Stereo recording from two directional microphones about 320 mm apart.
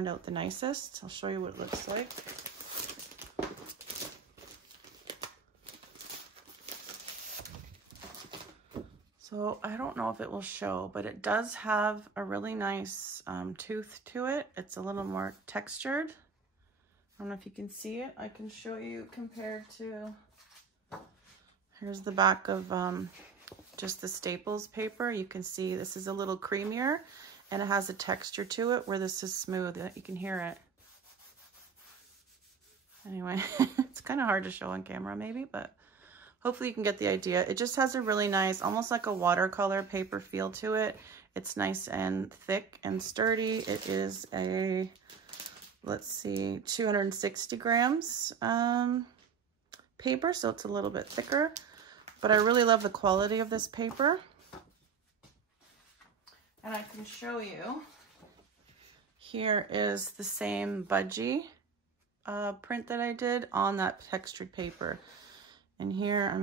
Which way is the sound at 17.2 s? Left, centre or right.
Centre.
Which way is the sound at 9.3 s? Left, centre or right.
Centre.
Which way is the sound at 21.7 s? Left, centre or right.
Centre.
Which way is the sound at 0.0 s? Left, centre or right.
Centre.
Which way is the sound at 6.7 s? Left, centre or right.
Centre.